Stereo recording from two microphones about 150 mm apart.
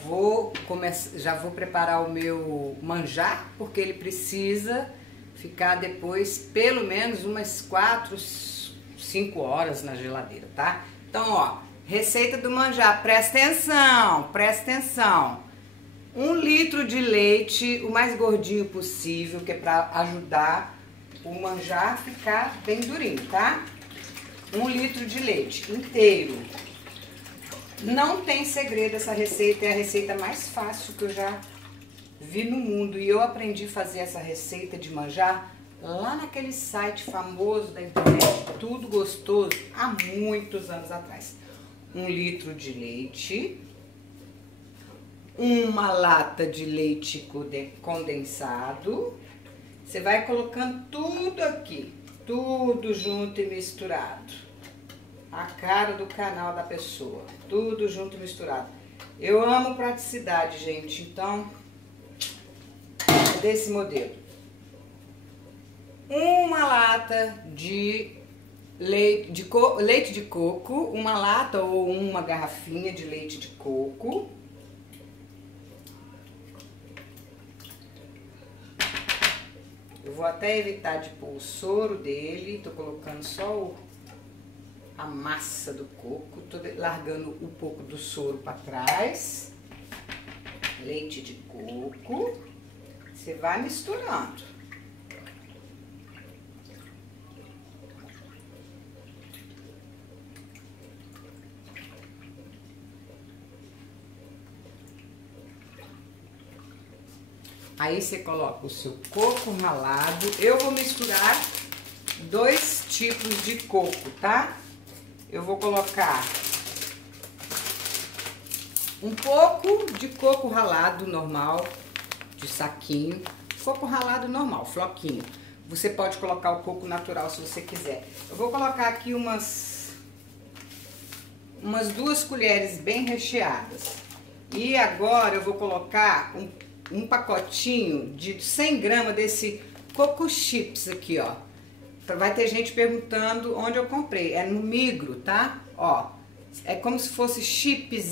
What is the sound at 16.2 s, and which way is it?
Speech, 10° left (ahead or behind).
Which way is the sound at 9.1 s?
5° left (ahead or behind).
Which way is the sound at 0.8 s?
20° left (ahead or behind).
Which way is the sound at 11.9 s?
25° left (ahead or behind).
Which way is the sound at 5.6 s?
25° left (ahead or behind).